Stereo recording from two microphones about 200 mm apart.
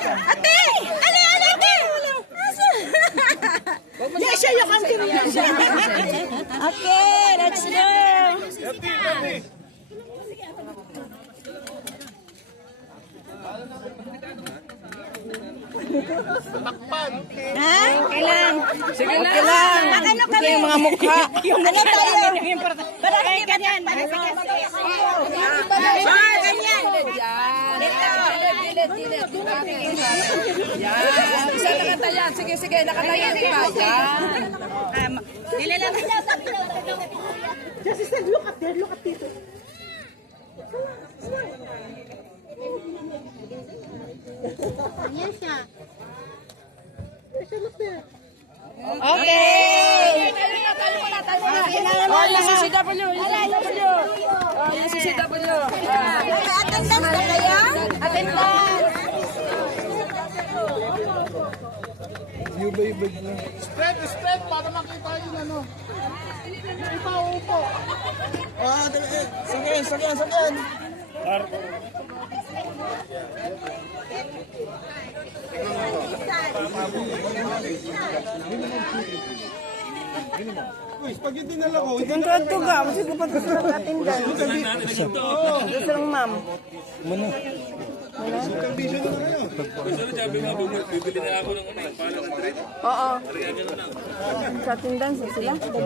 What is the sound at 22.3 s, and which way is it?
Chatter, 35° right (ahead or behind).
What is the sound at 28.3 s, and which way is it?
Chatter, 30° right (ahead or behind).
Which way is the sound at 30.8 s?
45° right (ahead or behind).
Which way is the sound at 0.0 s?
50° left (ahead or behind).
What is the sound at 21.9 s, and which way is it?
Speech, 15° left (ahead or behind).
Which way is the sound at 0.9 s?
55° left (ahead or behind).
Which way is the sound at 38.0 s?
50° left (ahead or behind).